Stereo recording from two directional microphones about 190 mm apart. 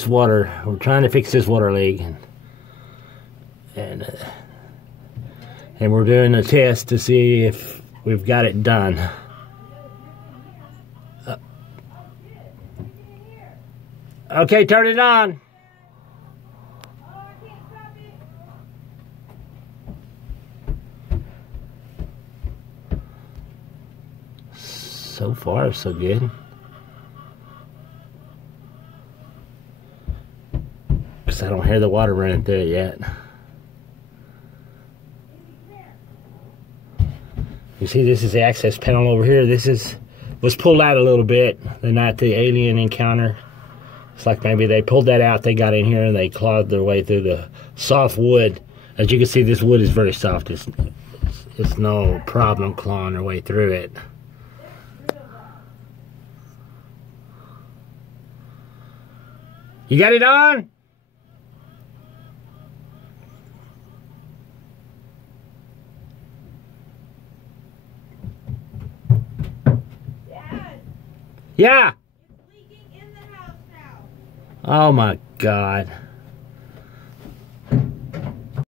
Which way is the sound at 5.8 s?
15° right (ahead or behind).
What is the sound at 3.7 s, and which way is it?
Speech, 20° right (ahead or behind).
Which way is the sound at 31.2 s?
25° right (ahead or behind).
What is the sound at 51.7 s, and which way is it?
Speech, 15° right (ahead or behind).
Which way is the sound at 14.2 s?
20° right (ahead or behind).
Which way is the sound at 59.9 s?
20° right (ahead or behind).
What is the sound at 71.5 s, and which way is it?
Speech, 25° right (ahead or behind).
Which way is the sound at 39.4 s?
45° right (ahead or behind).